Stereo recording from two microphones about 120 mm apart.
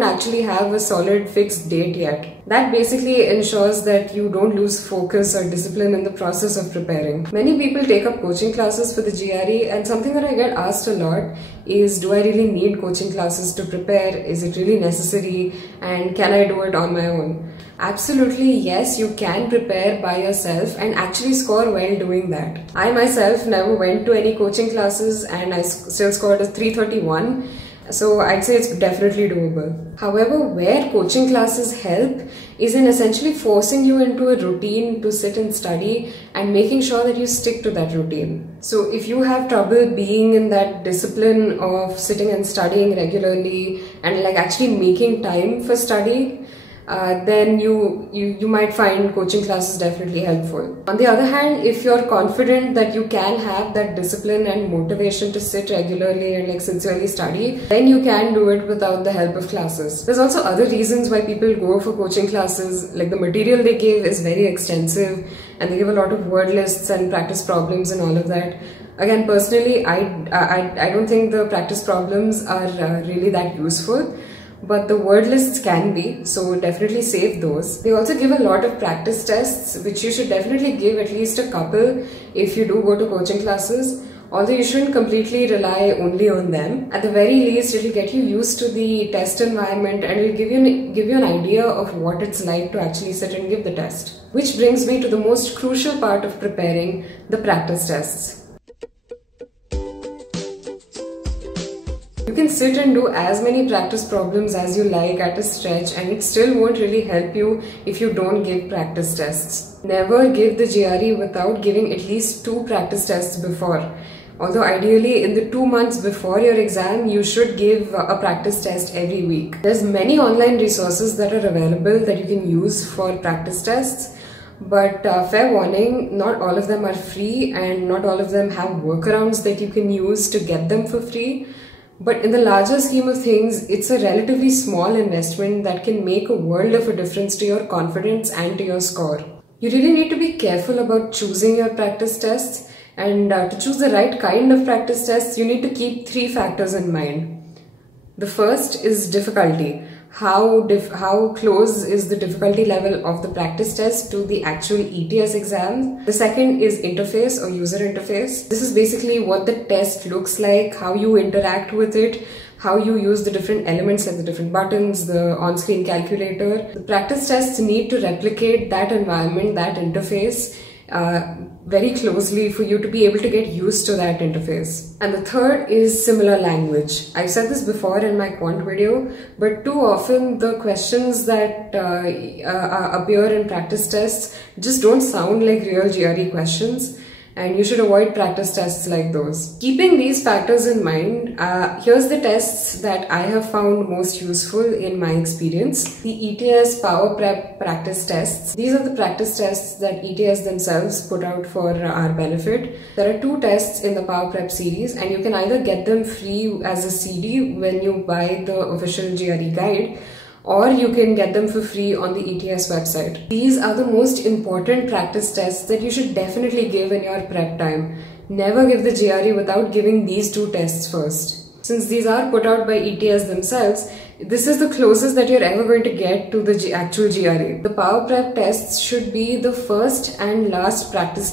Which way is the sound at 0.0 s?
20° right (ahead or behind).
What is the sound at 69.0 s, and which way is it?
A woman's voice, 20° right (ahead or behind).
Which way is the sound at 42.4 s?
30° right (ahead or behind).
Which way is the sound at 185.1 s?
20° right (ahead or behind).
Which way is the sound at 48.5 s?
25° right (ahead or behind).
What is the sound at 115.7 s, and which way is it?
A woman's voice, 20° right (ahead or behind).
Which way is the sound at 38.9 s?
25° right (ahead or behind).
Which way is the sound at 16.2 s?
20° right (ahead or behind).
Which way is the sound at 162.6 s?
25° right (ahead or behind).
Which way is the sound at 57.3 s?
30° right (ahead or behind).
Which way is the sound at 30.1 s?
25° right (ahead or behind).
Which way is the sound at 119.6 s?
25° right (ahead or behind).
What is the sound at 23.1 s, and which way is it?
A woman's voice, 20° right (ahead or behind).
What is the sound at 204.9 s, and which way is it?
A woman's voice, 25° right (ahead or behind).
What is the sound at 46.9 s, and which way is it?
A woman's voice, 25° right (ahead or behind).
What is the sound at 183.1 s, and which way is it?
A woman's voice, 20° right (ahead or behind).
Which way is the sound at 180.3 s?
20° right (ahead or behind).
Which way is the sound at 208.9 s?
20° right (ahead or behind).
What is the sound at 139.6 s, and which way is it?
A woman's voice, 25° right (ahead or behind).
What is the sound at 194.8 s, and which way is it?
A woman's voice, 15° right (ahead or behind).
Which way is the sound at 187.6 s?
20° right (ahead or behind).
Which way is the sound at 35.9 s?
30° right (ahead or behind).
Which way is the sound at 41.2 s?
20° right (ahead or behind).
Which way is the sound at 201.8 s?
25° right (ahead or behind).